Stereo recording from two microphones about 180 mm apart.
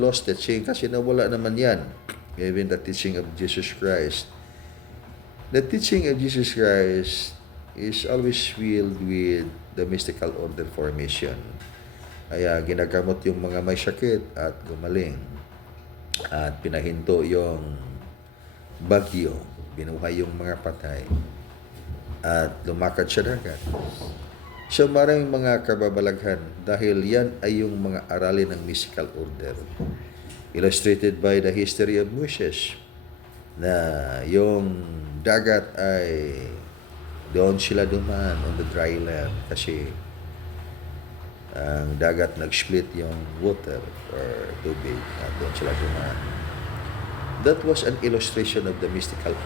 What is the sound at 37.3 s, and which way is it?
Speech, 50° left (ahead or behind).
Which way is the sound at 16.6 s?
50° left (ahead or behind).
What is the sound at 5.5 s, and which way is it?
Speech, 50° left (ahead or behind).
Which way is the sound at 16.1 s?
50° left (ahead or behind).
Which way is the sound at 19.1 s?
50° left (ahead or behind).